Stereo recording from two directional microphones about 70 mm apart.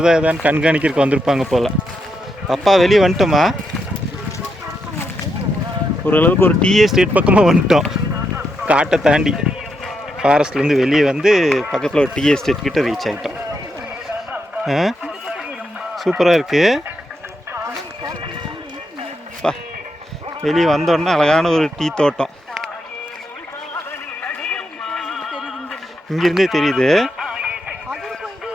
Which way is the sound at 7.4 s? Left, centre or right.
Centre.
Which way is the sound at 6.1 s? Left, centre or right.
Left.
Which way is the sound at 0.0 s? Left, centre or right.
Centre.